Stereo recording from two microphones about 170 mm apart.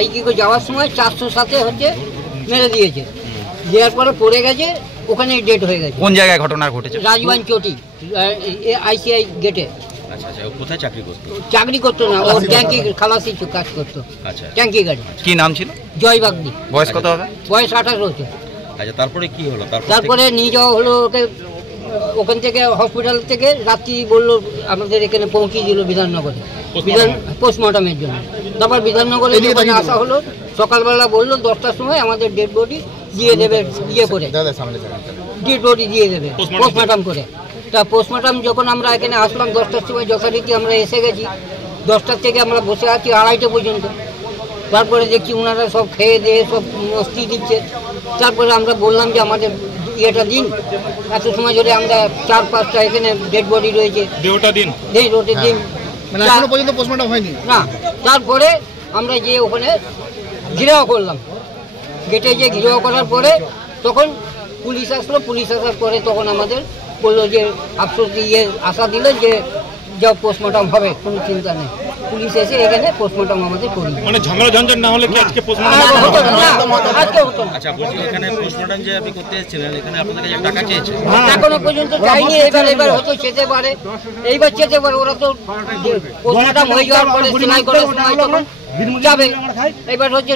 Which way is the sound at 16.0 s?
10° left (ahead or behind).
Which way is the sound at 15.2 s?
Centre (ahead or behind).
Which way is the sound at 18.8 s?
90° left.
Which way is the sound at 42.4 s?
20° left (ahead or behind).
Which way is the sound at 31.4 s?
50° left (ahead or behind).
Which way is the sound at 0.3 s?
10° left (ahead or behind).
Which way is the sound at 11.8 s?
15° left (ahead or behind).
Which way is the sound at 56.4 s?
45° left (ahead or behind).